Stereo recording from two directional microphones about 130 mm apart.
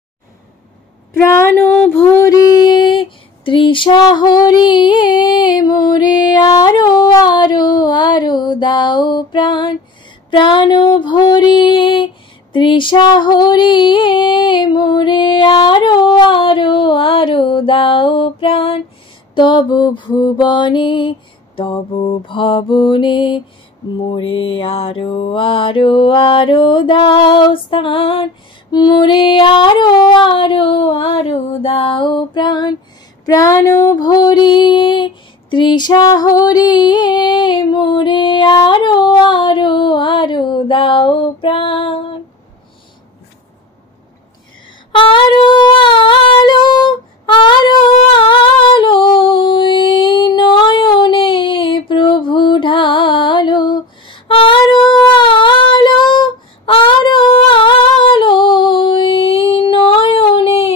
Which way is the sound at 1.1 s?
20° left (ahead or behind).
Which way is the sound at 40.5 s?
40° left (ahead or behind).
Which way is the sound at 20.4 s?
40° left (ahead or behind).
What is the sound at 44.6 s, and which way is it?
Singing, 40° left (ahead or behind).